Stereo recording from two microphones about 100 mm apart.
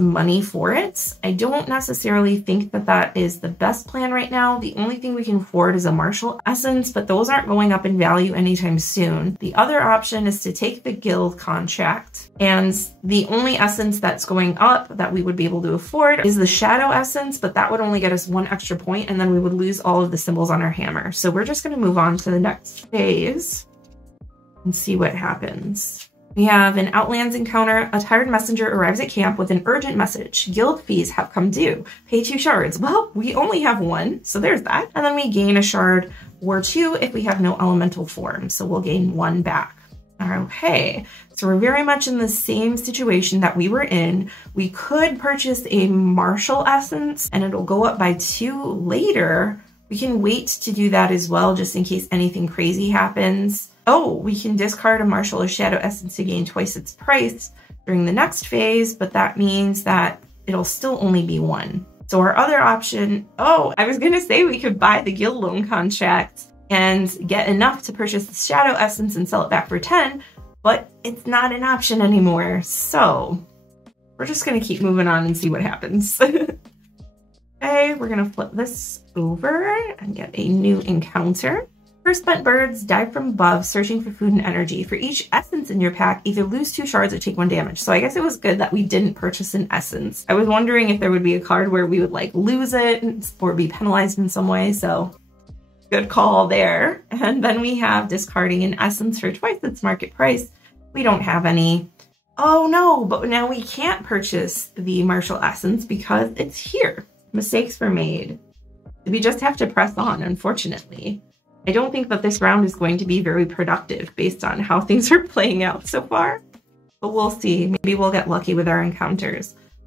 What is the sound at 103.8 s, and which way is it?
Speech, 25° left (ahead or behind).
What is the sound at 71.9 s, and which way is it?
Speech, 30° left (ahead or behind).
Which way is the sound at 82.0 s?
30° left (ahead or behind).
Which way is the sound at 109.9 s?
5° left (ahead or behind).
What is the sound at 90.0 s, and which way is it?
Speech, 10° left (ahead or behind).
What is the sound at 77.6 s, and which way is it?
Speech, 10° left (ahead or behind).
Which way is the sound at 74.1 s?
20° left (ahead or behind).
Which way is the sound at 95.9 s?
15° left (ahead or behind).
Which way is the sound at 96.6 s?
5° left (ahead or behind).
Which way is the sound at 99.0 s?
15° left (ahead or behind).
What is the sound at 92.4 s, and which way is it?
Speech, 25° left (ahead or behind).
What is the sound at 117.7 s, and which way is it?
Speech, 15° left (ahead or behind).